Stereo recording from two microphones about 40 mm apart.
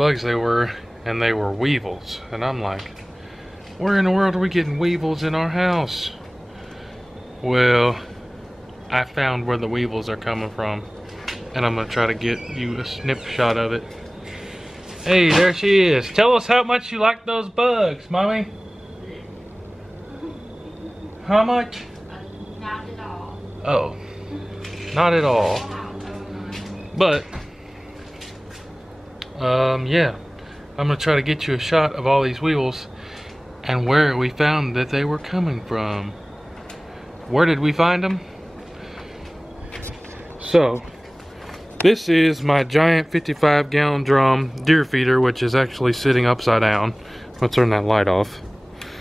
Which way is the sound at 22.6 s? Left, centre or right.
Centre.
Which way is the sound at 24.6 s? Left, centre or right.
Centre.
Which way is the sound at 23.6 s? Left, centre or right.
Centre.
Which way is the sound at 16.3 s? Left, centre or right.
Centre.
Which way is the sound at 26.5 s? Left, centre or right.
Centre.